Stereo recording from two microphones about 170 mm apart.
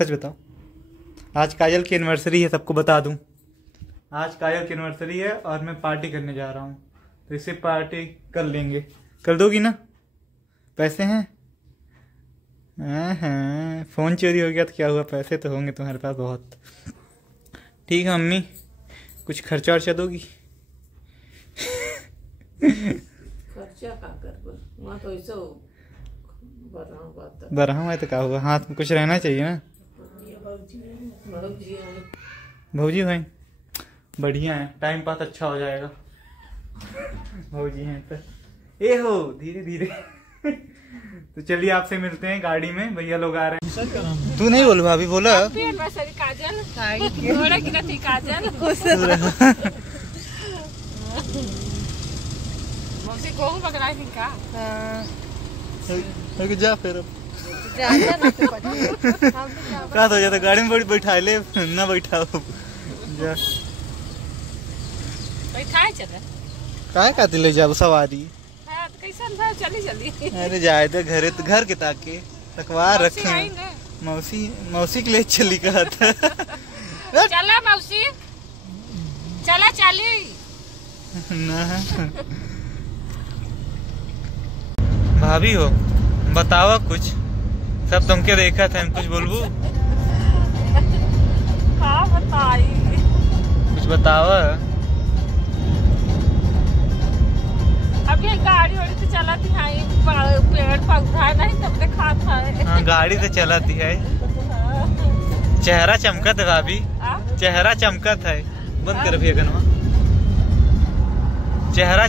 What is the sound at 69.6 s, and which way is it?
Speech, 35° right (ahead or behind).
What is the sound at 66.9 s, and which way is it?
Speech, 40° right (ahead or behind).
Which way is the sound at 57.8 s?
Centre (ahead or behind).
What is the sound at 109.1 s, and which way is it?
Speech, 30° left (ahead or behind).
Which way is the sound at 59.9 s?
15° left (ahead or behind).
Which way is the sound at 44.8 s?
15° right (ahead or behind).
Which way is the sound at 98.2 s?
25° right (ahead or behind).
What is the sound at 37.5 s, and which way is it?
Speech, 10° right (ahead or behind).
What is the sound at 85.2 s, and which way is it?
Speech, 10° right (ahead or behind).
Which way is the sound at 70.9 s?
20° left (ahead or behind).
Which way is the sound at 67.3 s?
35° right (ahead or behind).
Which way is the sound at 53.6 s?
25° right (ahead or behind).